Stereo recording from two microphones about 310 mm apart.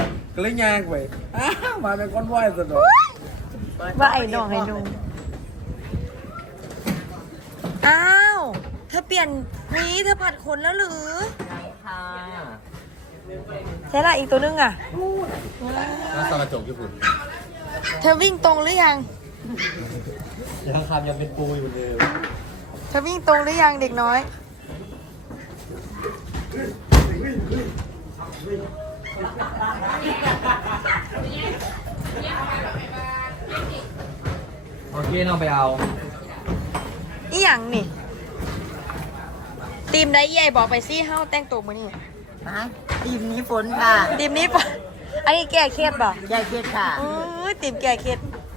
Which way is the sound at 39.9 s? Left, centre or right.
Centre.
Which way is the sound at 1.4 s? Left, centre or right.
Centre.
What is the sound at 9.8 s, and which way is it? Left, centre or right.
A child's voice, centre.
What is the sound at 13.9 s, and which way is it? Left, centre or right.
A child's voice, centre.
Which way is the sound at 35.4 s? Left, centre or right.
Centre.